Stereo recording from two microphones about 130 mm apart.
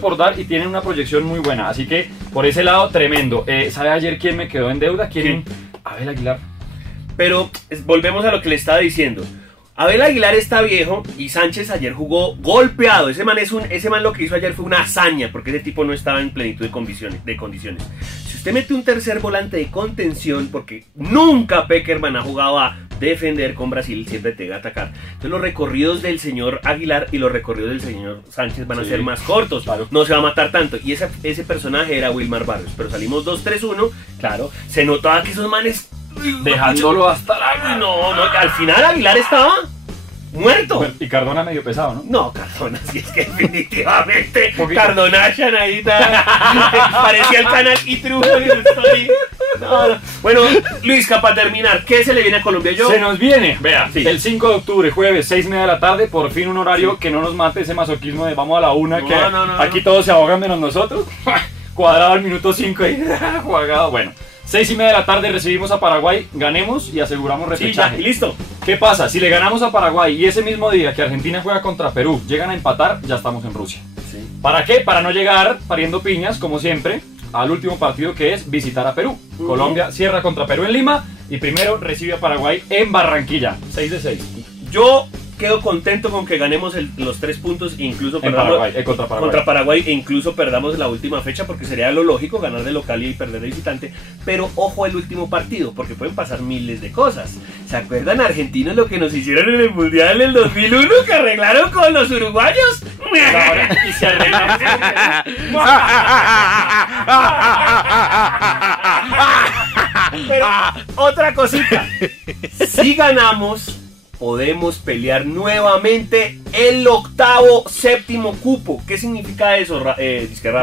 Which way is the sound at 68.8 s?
5° left (ahead or behind).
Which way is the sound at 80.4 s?
5° left (ahead or behind).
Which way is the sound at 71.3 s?
5° left (ahead or behind).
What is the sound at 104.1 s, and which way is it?
Speech, 5° right (ahead or behind).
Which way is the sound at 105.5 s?
10° left (ahead or behind).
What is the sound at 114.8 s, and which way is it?
Speech, 10° right (ahead or behind).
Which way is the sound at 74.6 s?
5° left (ahead or behind).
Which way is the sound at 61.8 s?
5° left (ahead or behind).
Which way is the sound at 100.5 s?
15° right (ahead or behind).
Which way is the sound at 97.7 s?
10° right (ahead or behind).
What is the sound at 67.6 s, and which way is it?
Speech, 15° right (ahead or behind).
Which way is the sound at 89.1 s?
10° right (ahead or behind).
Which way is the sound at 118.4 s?
10° right (ahead or behind).